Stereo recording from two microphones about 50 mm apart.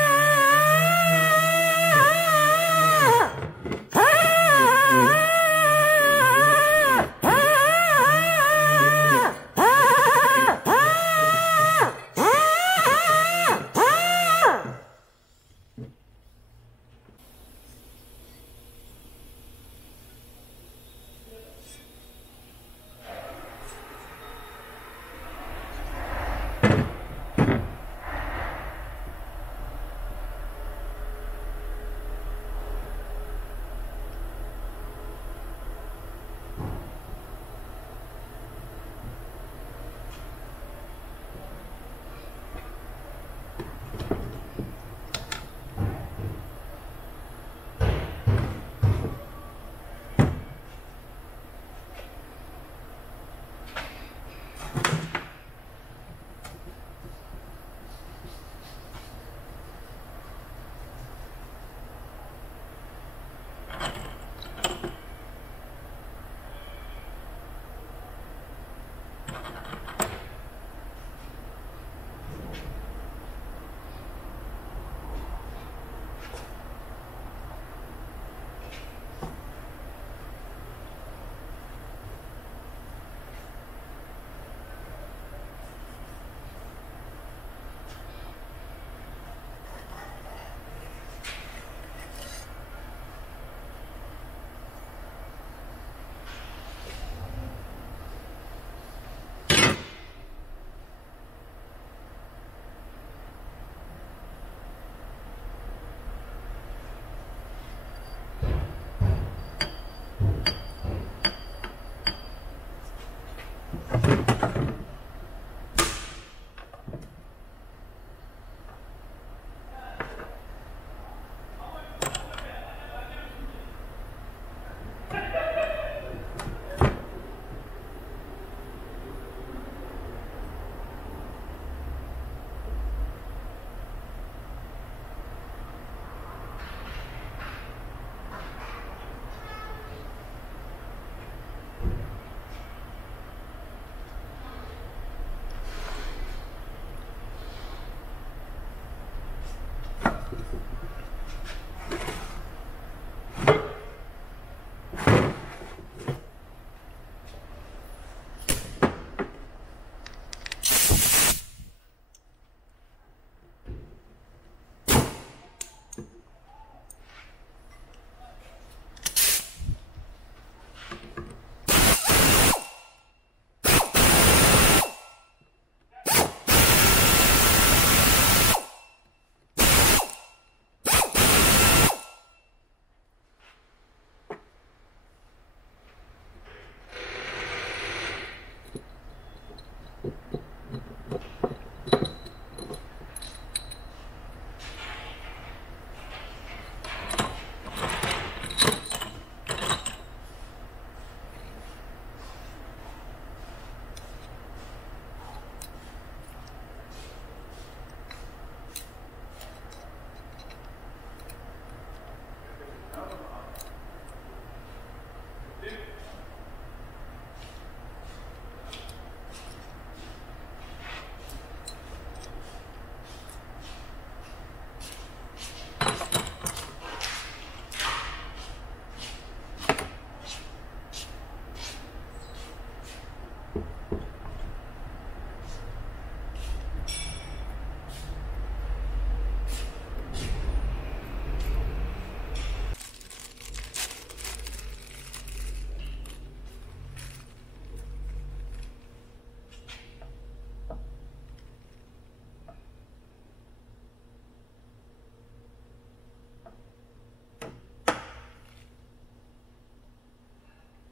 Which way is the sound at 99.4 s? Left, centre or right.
Left.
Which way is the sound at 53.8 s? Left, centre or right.
Centre.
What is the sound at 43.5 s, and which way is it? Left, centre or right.
Tick-tock, left.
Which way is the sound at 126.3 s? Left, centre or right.
Left.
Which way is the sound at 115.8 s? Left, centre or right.
Left.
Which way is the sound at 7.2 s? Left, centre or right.
Left.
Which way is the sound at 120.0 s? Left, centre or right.
Left.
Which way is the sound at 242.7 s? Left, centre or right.
Centre.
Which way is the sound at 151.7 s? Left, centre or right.
Left.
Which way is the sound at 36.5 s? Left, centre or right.
Centre.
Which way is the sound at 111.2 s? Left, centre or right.
Left.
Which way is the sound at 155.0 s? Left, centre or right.
Left.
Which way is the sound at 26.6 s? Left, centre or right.
Left.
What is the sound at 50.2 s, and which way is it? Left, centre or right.
Cupboard open or close, left.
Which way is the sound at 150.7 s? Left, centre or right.
Centre.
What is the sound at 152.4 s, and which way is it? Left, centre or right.
Vehicle, centre.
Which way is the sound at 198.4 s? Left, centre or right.
Centre.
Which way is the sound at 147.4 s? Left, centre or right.
Centre.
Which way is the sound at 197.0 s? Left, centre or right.
Centre.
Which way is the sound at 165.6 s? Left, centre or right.
Centre.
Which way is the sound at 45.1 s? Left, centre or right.
Left.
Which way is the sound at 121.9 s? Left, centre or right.
Centre.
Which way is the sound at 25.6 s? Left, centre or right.
Centre.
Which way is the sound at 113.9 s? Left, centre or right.
Left.